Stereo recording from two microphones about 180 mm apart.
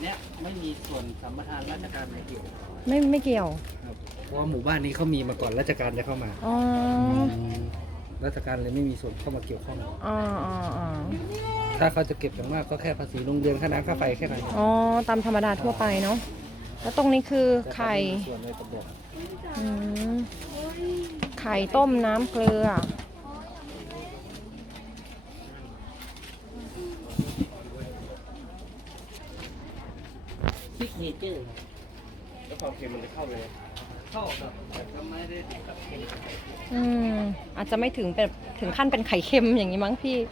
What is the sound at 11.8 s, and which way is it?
Speech, 55° right (ahead or behind).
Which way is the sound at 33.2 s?
55° left (ahead or behind).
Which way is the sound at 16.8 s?
Centre (ahead or behind).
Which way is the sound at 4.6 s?
55° right (ahead or behind).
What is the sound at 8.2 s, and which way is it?
Speech, 60° right (ahead or behind).